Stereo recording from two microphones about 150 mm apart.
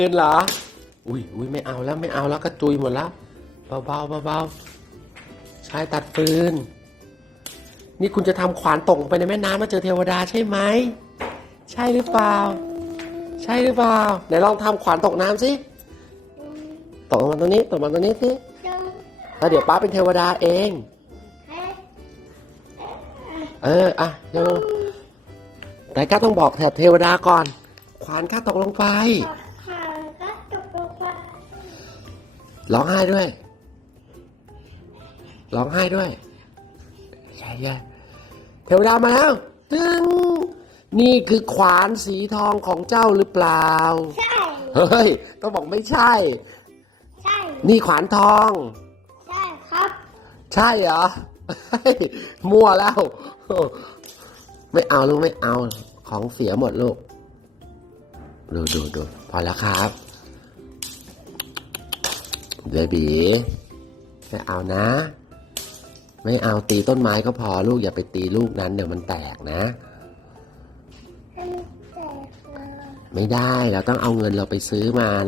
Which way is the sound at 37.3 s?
35° left (ahead or behind).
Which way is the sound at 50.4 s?
20° left (ahead or behind).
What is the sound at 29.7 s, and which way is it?
Child singing, 45° right (ahead or behind).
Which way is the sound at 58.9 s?
30° left (ahead or behind).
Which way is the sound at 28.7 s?
35° left (ahead or behind).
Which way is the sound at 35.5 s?
35° left (ahead or behind).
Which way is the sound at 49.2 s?
40° right (ahead or behind).